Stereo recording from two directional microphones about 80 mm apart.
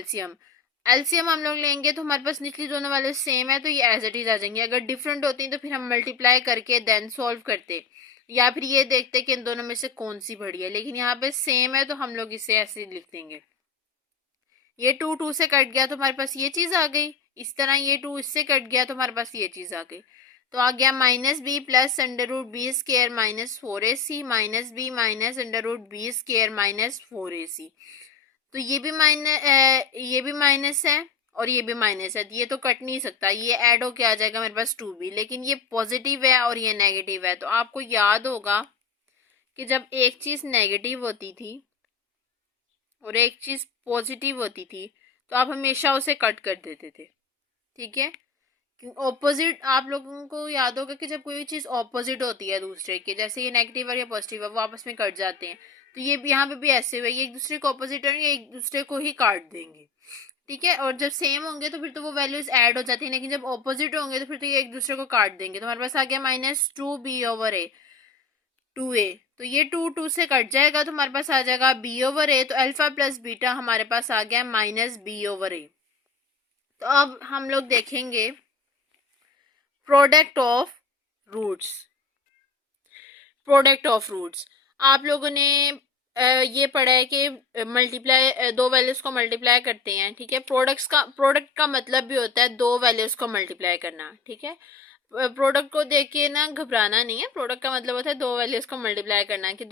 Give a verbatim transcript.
LCM LCM हम लोग लेंगे तो हमारे पास निचली दोनों वाले सेम है तो ये एज इट इज आ जाएंगे। अगर डिफरेंट होती हैं तो फिर हम मल्टीप्लाई करके देन सॉल्व करते या फिर ये देखते कि इन दोनों में से कौन सी बड़ी है, लेकिन यहाँ पे सेम है तो हम लोग इसे ऐसे लिख देंगे। ये टू टू से कट गया तो हमारे पास ये चीज आ गई, इस तरह ये टू इससे कट गया तो हमारे पास ये चीज आ गई। तो आ गया minus B plus under root B square minus four ए सी minus B minus under root B square minus four ए सी। तो ये भी माइनस ये भी माइनस है और ये भी माइनस है, ये तो कट नहीं सकता, ये ऐड होके आ जाएगा मेरे पास टू बी, लेकिन ये पॉजिटिव है और ये नेगेटिव है। तो आपको याद होगा कि जब एक चीज नेगेटिव होती थी और एक चीज पॉजिटिव होती थी तो आप हमेशा उसे कट कर देते थे, ठीक है। ऑपोजिट आप लोगों को याद होगा कि जब कोई चीज़ ऑपोजिट होती है दूसरे के, जैसे ये नेगेटिव और ये पॉजिटिव है, वो आपस में कट जाते हैं। तो ये यहाँ पे भी ऐसे हुए, ये एक दूसरे को ऑपोजिट है, ये एक दूसरे को ही काट देंगे, ठीक है। और जब सेम होंगे तो फिर तो वो वैल्यूज ऐड हो जाती है, लेकिन जब ऑपोजिट होंगे तो फिर तो ये एक दूसरे को काट देंगे। तो हमारे पास आ गया minus to be over A to ए। तो ये टू टू से कट जाएगा तो हमारे पास आ जाएगा बी ओवर ए। तो अल्फा प्लस बीटा हमारे पास आ गया माइनस बी ओवर ए। तो अब हम लोग देखेंगे product of roots. Product of roots आप लोगों ने ये पढ़ा है कि मल्टीप्लाई दो वैल्यूज को मल्टीप्लाई करते हैं, ठीक है। प्रोडक्ट्स का प्रोडक्ट का मतलब भी होता है दो वैल्यूज को मल्टीप्लाई करना, ठीक है। प्रोडक्ट को देख के ना घबराना नहीं है, प्रोडक्ट का मतलब होता है दो वैल्यूज को मल्टीप्लाई करना कि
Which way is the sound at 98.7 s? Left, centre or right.
Right.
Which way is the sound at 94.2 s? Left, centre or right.
Right.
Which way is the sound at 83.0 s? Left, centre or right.
Right.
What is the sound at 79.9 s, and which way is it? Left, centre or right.
Speech, right.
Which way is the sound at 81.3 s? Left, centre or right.
Right.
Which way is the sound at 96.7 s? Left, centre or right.
Right.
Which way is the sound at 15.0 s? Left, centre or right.
Right.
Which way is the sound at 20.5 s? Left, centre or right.
Right.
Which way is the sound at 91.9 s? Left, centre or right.
Right.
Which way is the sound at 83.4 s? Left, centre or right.
Right.